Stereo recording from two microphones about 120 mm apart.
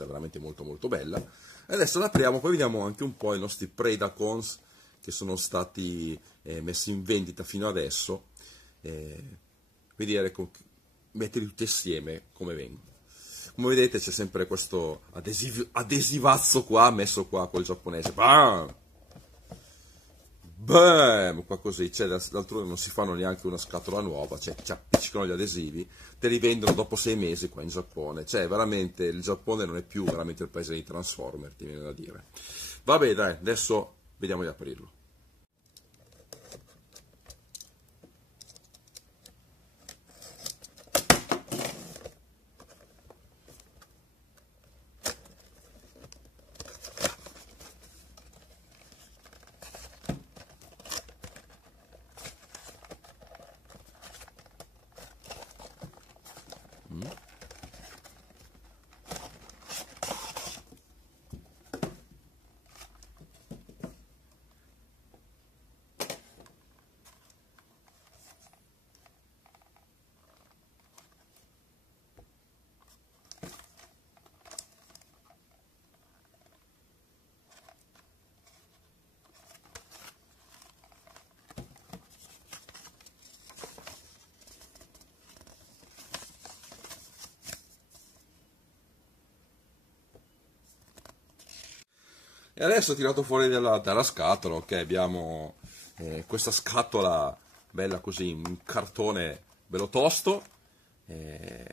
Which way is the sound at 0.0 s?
35° right (ahead or behind).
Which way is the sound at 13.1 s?
25° right (ahead or behind).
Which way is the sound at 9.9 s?
15° right (ahead or behind).